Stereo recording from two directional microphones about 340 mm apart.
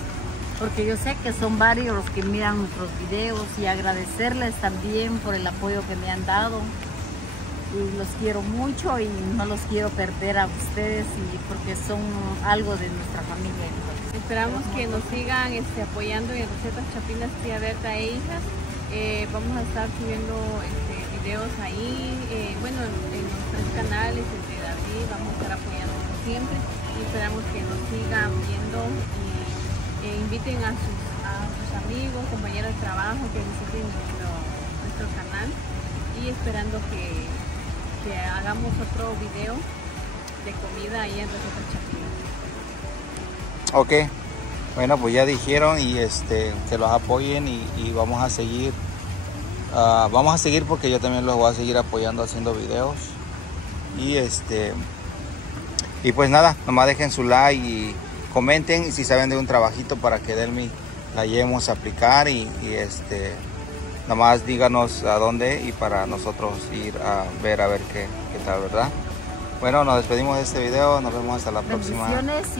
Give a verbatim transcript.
porque yo sé que son varios los que miran nuestros videos, y agradecerles también por el apoyo que me han dado. Y los quiero mucho y no los quiero perder a ustedes, y porque son algo de nuestra familia. Esperamos que nos sigan este, apoyando en Recetas Chapinas Tía Berta e Hijas. Eh, vamos a estar subiendo este, videos ahí, eh, bueno, en los tres canales, el de David, vamos a estar apoyando siempre, y esperamos que nos sigan viendo y eh, inviten a sus, a sus amigos, compañeros de trabajo que visiten nuestro, nuestro canal, y esperando que, que hagamos otro video de comida ahí en Recetas Chapinas. Ok. Bueno, pues ya dijeron, y este que los apoyen, y, y vamos a seguir uh, vamos a seguir porque yo también los voy a seguir apoyando haciendo videos, y este y pues nada, nomás dejen su like y comenten, y si saben de un trabajito para que Delmi la llevemos a aplicar, y, y este nomás díganos a dónde, y para nosotros ir a ver a ver qué, qué tal, ¿verdad? Bueno, nos despedimos de este video, nos vemos hasta la próxima.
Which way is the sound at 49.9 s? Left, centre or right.
Centre.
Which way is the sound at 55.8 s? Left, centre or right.
Centre.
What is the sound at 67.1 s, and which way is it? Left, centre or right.
Speech, centre.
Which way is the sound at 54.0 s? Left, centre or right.
Centre.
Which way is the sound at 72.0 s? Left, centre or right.
Centre.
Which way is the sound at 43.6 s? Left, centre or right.
Centre.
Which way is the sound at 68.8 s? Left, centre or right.
Centre.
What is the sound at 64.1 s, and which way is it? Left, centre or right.
Speech, centre.